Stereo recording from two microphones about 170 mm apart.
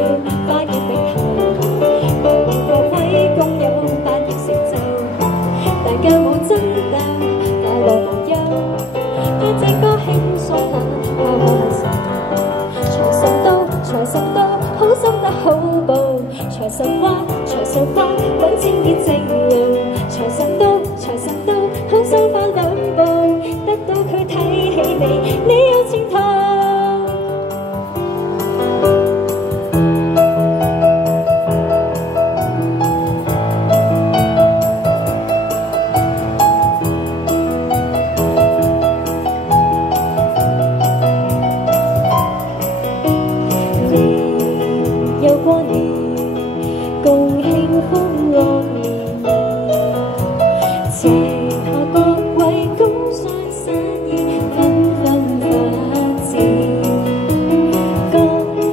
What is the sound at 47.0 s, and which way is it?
Music, 40° left (ahead or behind).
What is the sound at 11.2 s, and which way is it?
Music, 25° left (ahead or behind).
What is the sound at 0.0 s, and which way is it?
Music, 40° left (ahead or behind).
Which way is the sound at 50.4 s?
40° left (ahead or behind).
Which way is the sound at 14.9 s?
25° left (ahead or behind).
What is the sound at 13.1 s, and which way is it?
Music, 25° left (ahead or behind).